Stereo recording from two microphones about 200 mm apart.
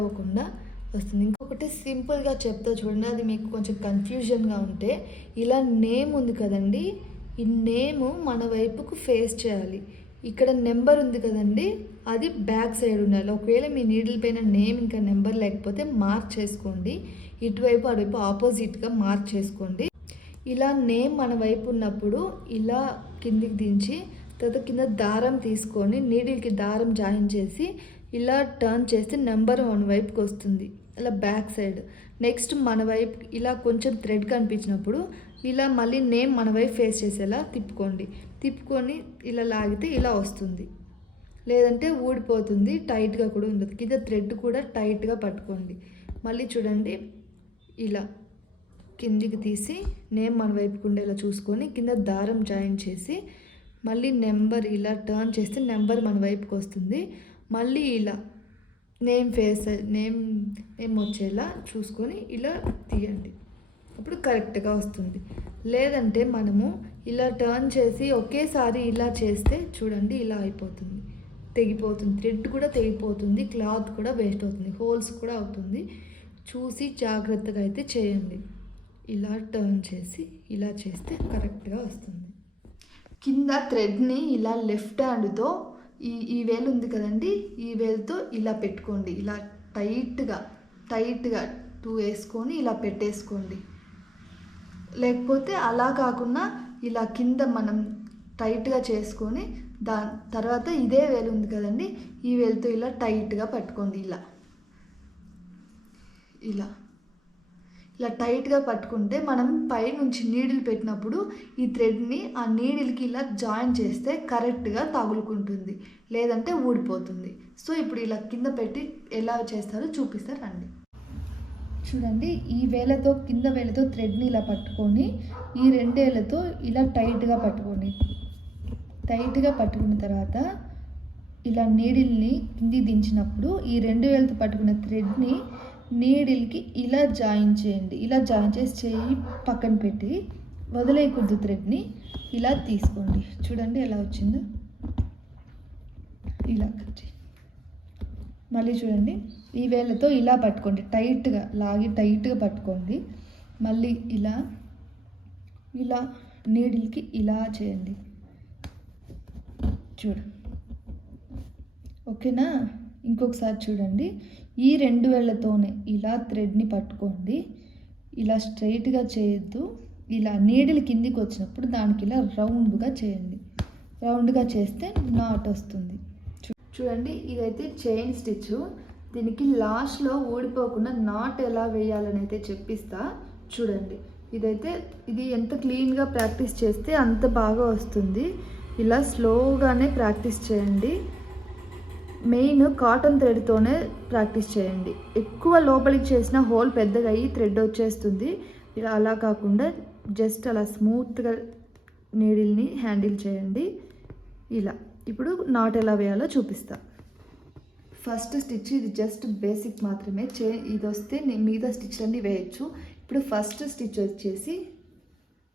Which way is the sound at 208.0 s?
5° left (ahead or behind).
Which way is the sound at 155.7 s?
Centre (ahead or behind).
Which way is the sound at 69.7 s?
50° left (ahead or behind).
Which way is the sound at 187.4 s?
10° right (ahead or behind).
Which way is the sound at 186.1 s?
Centre (ahead or behind).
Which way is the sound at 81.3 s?
45° left (ahead or behind).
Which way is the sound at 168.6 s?
45° right (ahead or behind).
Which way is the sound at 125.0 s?
Centre (ahead or behind).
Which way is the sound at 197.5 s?
10° right (ahead or behind).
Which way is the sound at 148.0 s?
Centre (ahead or behind).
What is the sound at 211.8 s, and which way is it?
A woman's voice, centre (ahead or behind).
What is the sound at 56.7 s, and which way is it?
Speech, 50° left (ahead or behind).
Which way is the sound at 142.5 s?
Centre (ahead or behind).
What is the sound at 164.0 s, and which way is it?
A woman's voice, centre (ahead or behind).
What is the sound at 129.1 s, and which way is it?
A woman's voice, centre (ahead or behind).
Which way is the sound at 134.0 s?
Centre (ahead or behind).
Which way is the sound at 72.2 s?
45° left (ahead or behind).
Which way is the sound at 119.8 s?
Centre (ahead or behind).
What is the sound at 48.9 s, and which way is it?
A woman's voice, 50° left (ahead or behind).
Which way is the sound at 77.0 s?
40° left (ahead or behind).